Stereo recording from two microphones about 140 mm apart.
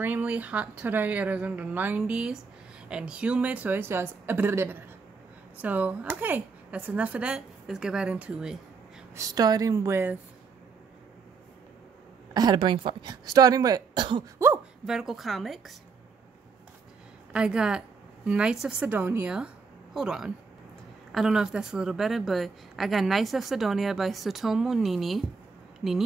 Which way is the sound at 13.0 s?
25° right (ahead or behind).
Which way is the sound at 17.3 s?
5° right (ahead or behind).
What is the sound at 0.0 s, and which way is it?
Speech, 10° right (ahead or behind).